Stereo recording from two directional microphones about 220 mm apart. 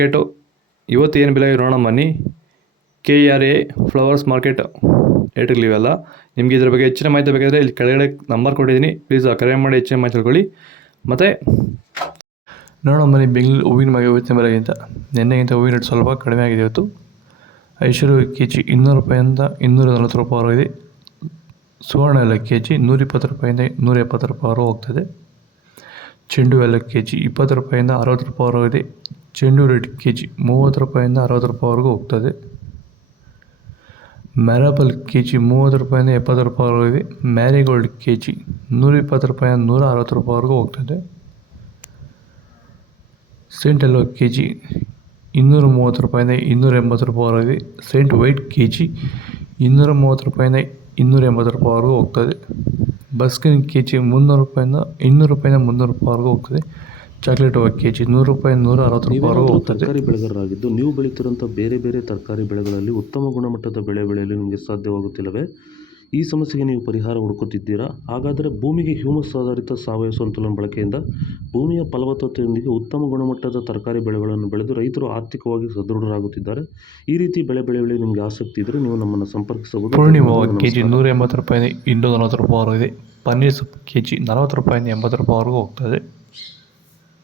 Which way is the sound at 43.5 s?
45° right (ahead or behind).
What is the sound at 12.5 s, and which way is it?
Speech, 45° right (ahead or behind).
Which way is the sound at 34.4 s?
45° right (ahead or behind).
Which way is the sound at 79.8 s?
35° right (ahead or behind).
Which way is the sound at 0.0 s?
45° right (ahead or behind).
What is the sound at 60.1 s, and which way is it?
Speech, 20° left (ahead or behind).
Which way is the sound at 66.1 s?
20° left (ahead or behind).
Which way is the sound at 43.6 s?
45° right (ahead or behind).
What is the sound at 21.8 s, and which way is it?
Speech, 45° right (ahead or behind).